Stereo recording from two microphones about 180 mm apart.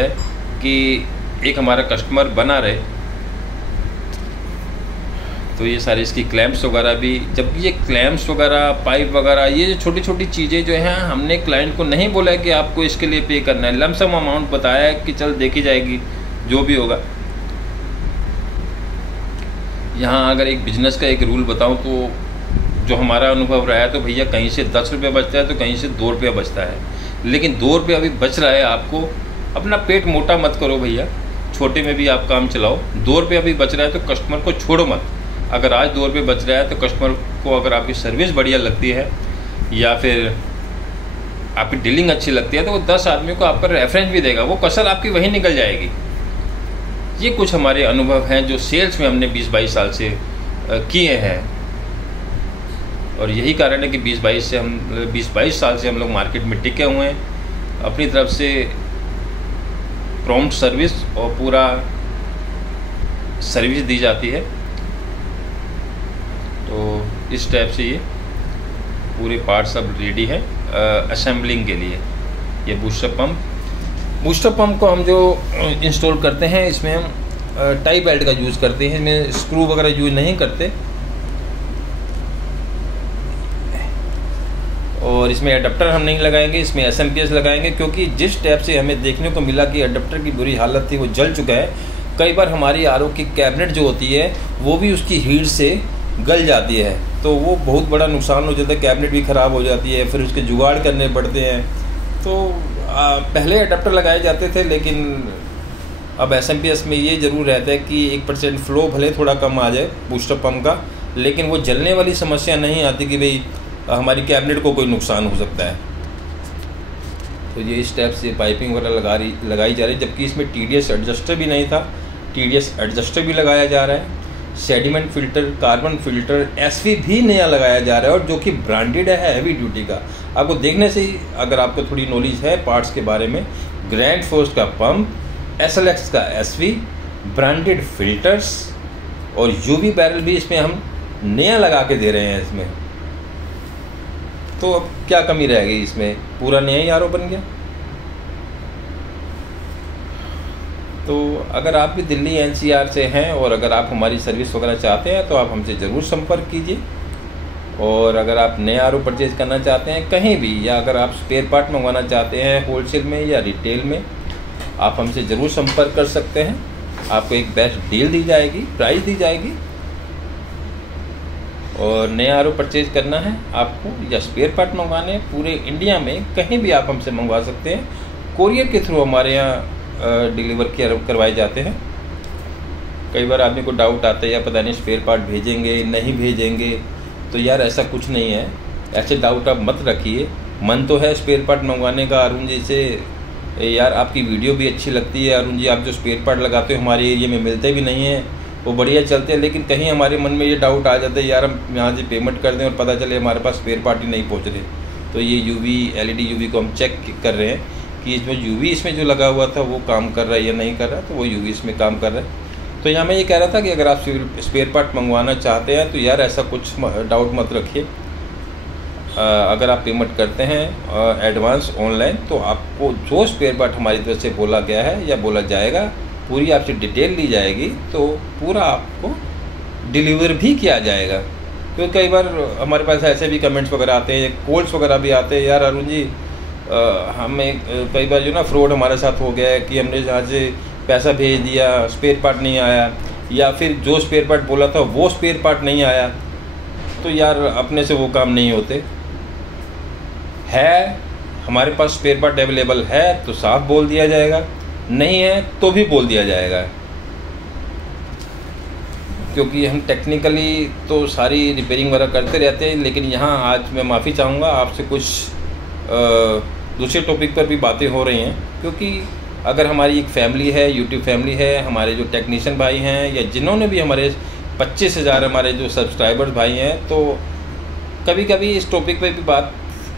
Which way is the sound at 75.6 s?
20° right (ahead or behind).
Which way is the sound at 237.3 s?
10° right (ahead or behind).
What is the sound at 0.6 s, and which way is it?
Speech, centre (ahead or behind).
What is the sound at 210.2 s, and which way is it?
A man's voice, 5° right (ahead or behind).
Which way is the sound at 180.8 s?
10° right (ahead or behind).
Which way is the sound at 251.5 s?
5° right (ahead or behind).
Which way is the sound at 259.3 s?
10° right (ahead or behind).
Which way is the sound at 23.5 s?
Centre (ahead or behind).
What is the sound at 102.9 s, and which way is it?
Speech, 20° right (ahead or behind).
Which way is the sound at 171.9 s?
5° right (ahead or behind).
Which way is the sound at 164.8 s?
10° right (ahead or behind).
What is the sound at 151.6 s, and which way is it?
A man's voice, 10° right (ahead or behind).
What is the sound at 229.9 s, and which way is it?
A man's voice, 10° right (ahead or behind).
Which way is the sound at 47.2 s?
Centre (ahead or behind).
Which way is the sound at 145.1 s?
10° right (ahead or behind).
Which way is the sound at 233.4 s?
10° right (ahead or behind).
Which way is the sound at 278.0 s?
5° right (ahead or behind).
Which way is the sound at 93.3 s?
10° right (ahead or behind).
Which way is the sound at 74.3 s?
10° right (ahead or behind).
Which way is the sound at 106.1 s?
15° right (ahead or behind).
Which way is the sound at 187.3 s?
20° right (ahead or behind).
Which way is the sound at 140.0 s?
15° right (ahead or behind).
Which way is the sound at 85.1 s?
10° right (ahead or behind).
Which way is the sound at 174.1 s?
10° right (ahead or behind).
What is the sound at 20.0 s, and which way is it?
Speech, centre (ahead or behind).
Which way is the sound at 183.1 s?
10° right (ahead or behind).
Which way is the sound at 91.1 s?
10° right (ahead or behind).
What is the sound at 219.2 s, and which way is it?
A man's voice, 10° right (ahead or behind).